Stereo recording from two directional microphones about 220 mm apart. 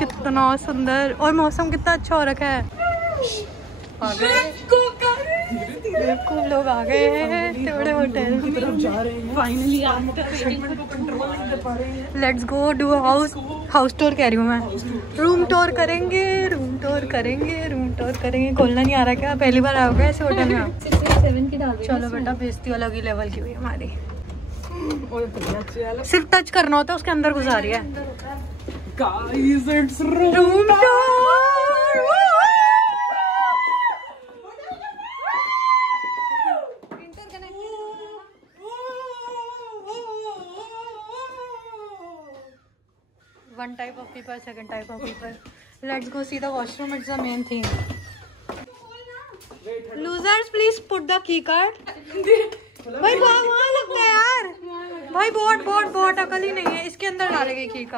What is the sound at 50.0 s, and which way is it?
A woman's voice, 20° left (ahead or behind).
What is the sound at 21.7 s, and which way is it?
Speech, 5° right (ahead or behind).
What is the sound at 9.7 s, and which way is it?
A woman's voice, 30° right (ahead or behind).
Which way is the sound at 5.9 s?
5° right (ahead or behind).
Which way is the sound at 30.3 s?
10° left (ahead or behind).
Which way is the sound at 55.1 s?
5° left (ahead or behind).